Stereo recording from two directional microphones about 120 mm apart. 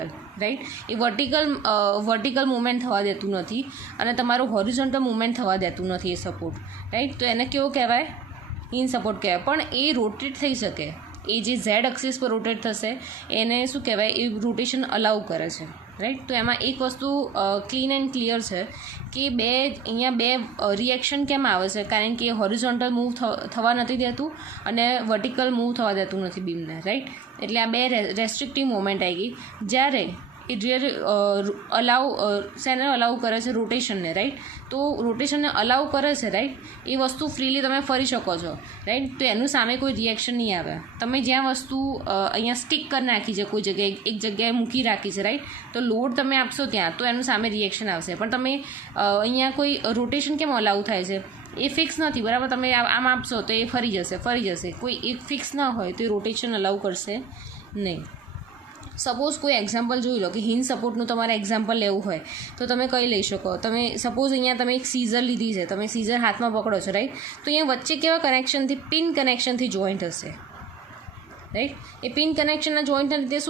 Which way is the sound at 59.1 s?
25° right (ahead or behind).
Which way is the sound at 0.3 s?
25° right (ahead or behind).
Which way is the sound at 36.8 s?
20° right (ahead or behind).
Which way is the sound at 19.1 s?
25° right (ahead or behind).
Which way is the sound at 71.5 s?
25° right (ahead or behind).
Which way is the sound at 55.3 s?
20° right (ahead or behind).